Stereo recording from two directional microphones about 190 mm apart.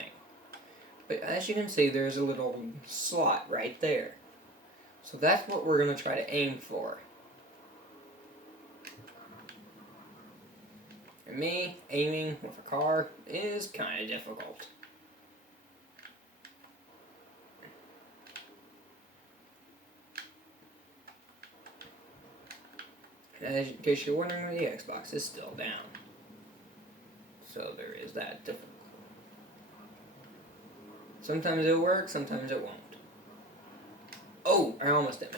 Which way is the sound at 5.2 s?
45° right (ahead or behind).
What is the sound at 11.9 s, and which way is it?
Speech, 45° right (ahead or behind).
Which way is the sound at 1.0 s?
45° right (ahead or behind).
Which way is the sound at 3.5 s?
45° right (ahead or behind).